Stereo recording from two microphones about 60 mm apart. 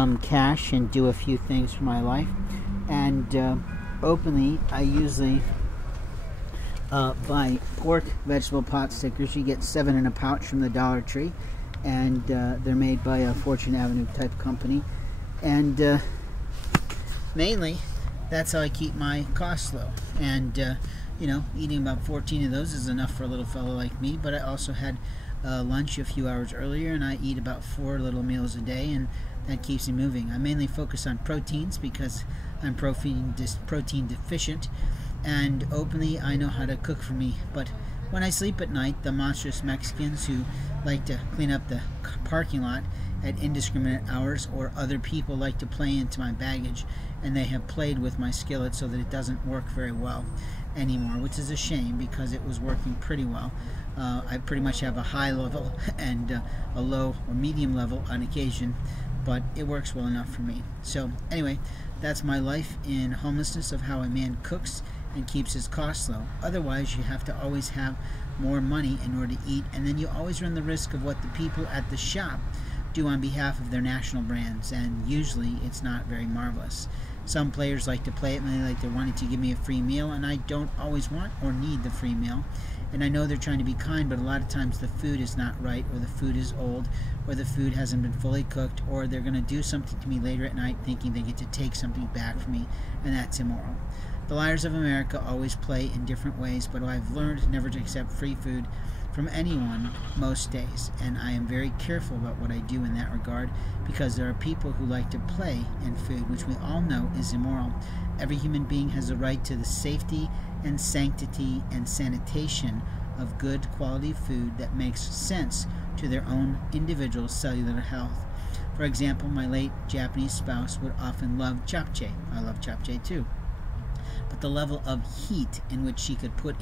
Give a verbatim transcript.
some cash and do a few things for my life. And uh, openly, I usually uh, buy pork vegetable pot stickers. You get seven in a pouch from the Dollar Tree, and uh, they're made by a Fortune Avenue type company. And uh, mainly, that's how I keep my costs low. And uh, you know, eating about fourteen of those is enough for a little fellow like me. But I also had uh, lunch a few hours earlier, and I eat about four little meals a day, and that keeps me moving. I mainly focus on proteins because I'm protein protein deficient, and openly I know how to cook for me. But when I sleep at night, the monstrous Mexicans who like to clean up the parking lot at indiscriminate hours, or other people like to play into my baggage, and they have played with my skillet so that it doesn't work very well anymore, which is a shame because it was working pretty well. Uh, I pretty much have a high level and uh, a low or medium level on occasion, but it works well enough for me. So anyway, that's my life in homelessness, of how a man cooks and keeps his costs low. Otherwise, you have to always have more money in order to eat, and then you always run the risk of what the people at the shop do on behalf of their national brands, and usually it's not very marvelous. Some players like to play it when they like they're wanting to give me a free meal, and I don't always want or need the free meal. And I know they're trying to be kind, but a lot of times the food is not right, or the food is old, or the food hasn't been fully cooked, or they're going to do something to me later at night thinking they get to take something back from me, and that's immoral. The liars of America always play in different ways, but I've learned never to accept free food from anyone most days, and I am very careful about what I do in that regard, because there are people who like to play in food, which we all know is immoral. Every human being has a right to the safety and sanctity and sanitation of good quality food that makes sense to their own individual cellular health. For example, my late Japanese spouse would often love japchae. I love japchae too. But the level of heat in which she could put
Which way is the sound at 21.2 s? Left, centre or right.
Centre.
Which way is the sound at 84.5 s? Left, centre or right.
Centre.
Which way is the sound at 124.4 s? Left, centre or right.
Centre.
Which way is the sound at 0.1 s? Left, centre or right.
Left.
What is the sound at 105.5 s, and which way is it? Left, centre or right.
Speech, centre.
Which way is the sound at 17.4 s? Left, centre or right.
Centre.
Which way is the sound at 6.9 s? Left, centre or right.
Left.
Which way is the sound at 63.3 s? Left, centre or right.
Centre.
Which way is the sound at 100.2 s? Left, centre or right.
Centre.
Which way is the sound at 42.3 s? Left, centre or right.
Centre.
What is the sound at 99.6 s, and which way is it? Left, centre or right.
Speech, left.